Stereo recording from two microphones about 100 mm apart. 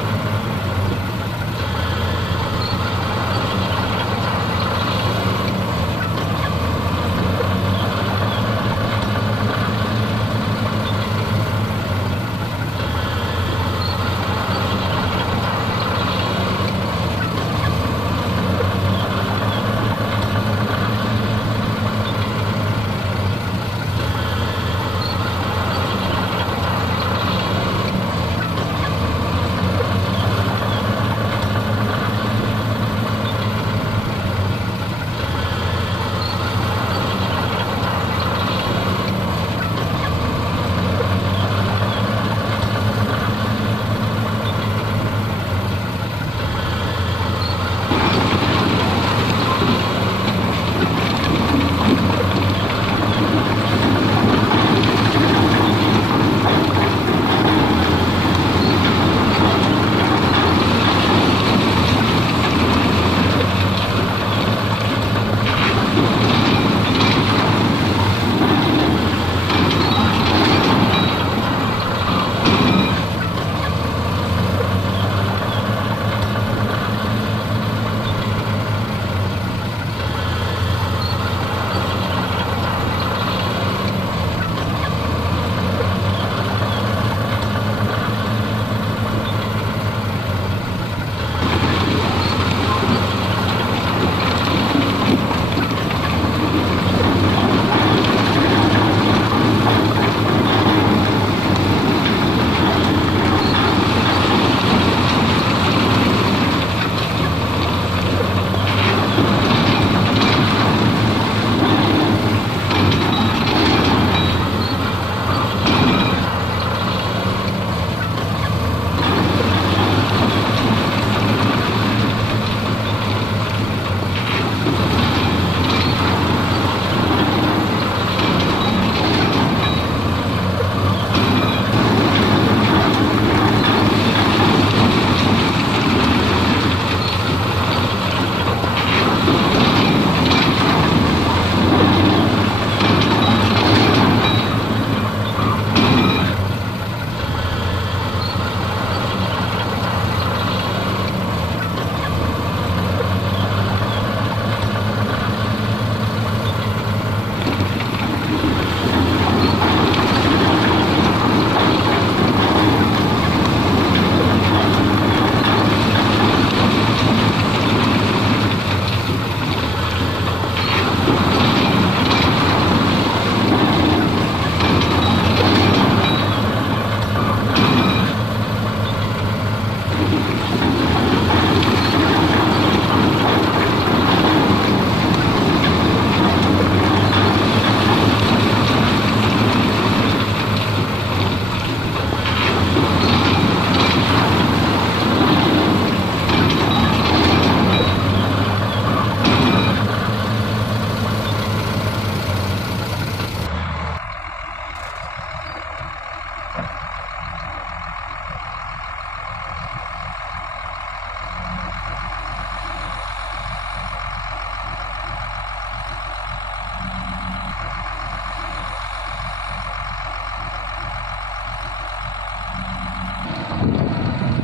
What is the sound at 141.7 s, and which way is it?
Vehicle, 30° right (ahead or behind).